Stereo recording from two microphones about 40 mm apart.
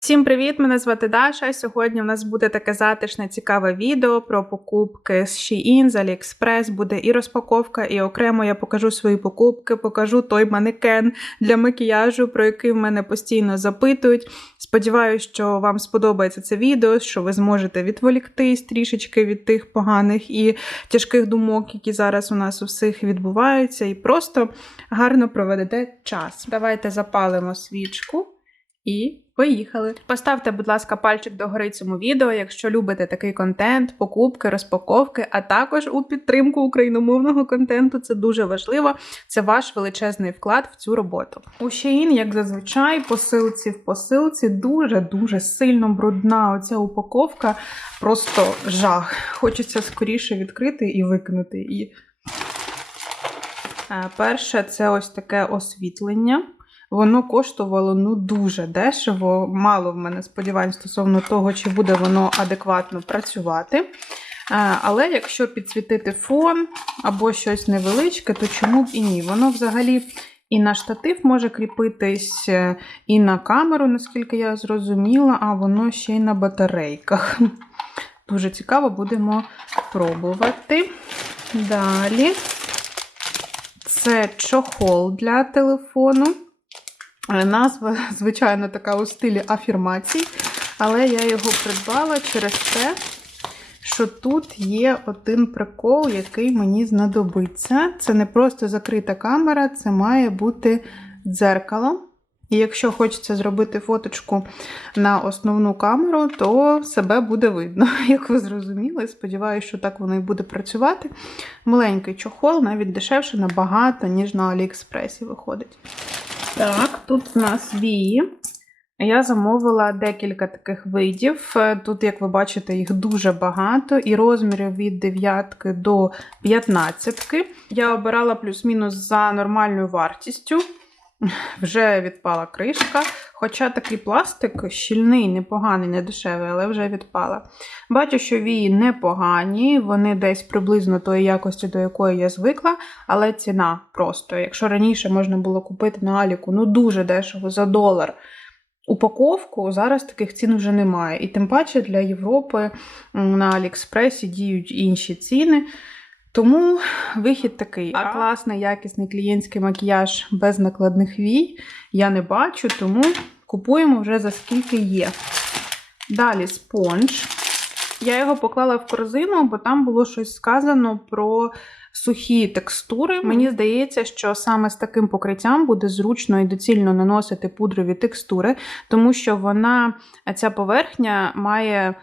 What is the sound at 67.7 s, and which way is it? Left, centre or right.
Speech, centre.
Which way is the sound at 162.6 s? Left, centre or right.
Centre.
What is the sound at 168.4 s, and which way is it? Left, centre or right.
Speech, left.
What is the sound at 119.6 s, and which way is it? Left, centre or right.
Speech, centre.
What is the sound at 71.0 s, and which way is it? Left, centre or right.
Speech, left.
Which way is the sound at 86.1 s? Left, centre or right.
Centre.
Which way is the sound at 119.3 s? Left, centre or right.
Centre.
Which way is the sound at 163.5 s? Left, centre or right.
Left.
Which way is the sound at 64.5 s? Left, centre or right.
Centre.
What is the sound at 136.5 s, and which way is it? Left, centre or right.
Speech, left.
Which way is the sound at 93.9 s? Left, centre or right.
Left.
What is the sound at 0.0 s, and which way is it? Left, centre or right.
Speech, centre.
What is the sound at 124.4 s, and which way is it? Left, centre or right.
Speech, centre.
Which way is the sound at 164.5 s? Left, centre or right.
Centre.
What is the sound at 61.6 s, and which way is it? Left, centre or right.
Speech, centre.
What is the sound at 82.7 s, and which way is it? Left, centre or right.
Crumpling, centre.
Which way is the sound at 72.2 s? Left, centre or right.
Left.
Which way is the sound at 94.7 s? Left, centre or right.
Left.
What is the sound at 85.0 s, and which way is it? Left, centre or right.
Speech, left.